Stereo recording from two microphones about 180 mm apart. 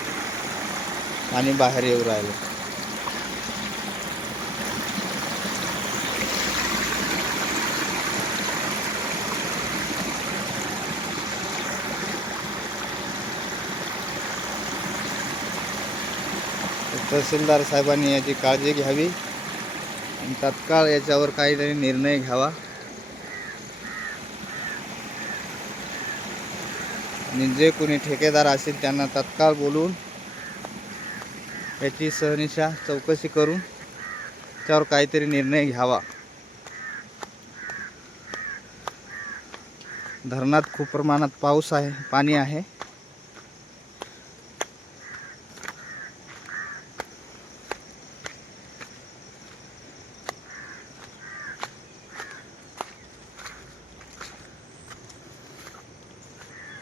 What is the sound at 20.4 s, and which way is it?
Speech, 5° left (ahead or behind).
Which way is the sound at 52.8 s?
10° right (ahead or behind).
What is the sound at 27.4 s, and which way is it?
Speech, centre (ahead or behind).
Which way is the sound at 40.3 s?
Centre (ahead or behind).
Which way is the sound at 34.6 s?
5° left (ahead or behind).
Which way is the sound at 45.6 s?
5° right (ahead or behind).